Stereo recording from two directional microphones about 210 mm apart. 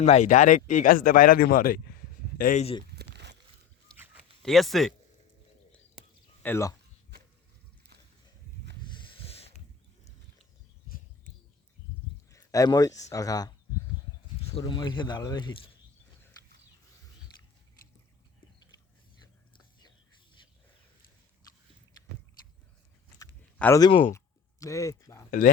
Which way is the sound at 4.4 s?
Centre (ahead or behind).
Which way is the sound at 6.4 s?
10° left (ahead or behind).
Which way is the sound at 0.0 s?
35° left (ahead or behind).